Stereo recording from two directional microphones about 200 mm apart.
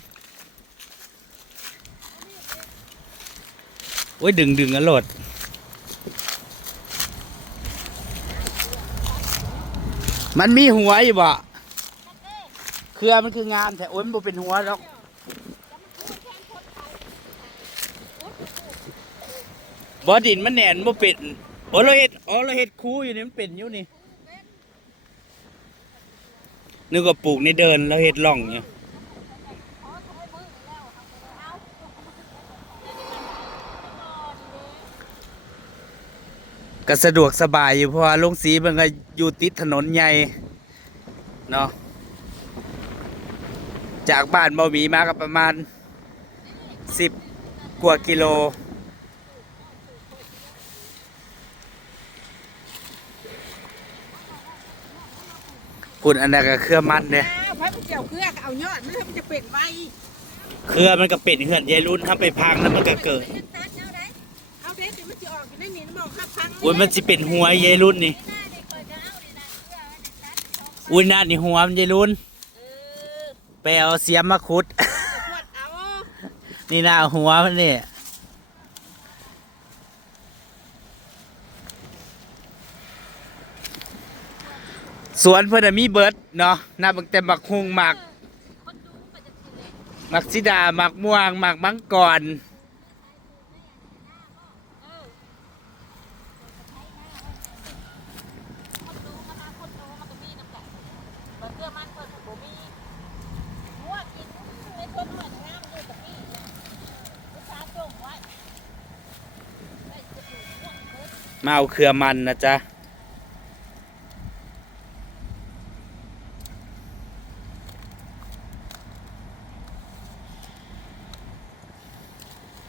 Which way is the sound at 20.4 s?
30° right (ahead or behind).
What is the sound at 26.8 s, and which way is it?
A man's voice, 35° right (ahead or behind).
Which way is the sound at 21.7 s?
40° right (ahead or behind).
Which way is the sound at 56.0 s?
20° right (ahead or behind).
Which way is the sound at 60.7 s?
35° right (ahead or behind).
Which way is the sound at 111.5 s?
10° right (ahead or behind).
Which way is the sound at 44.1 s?
15° right (ahead or behind).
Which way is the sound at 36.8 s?
20° right (ahead or behind).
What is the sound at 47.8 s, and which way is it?
Speech, 15° right (ahead or behind).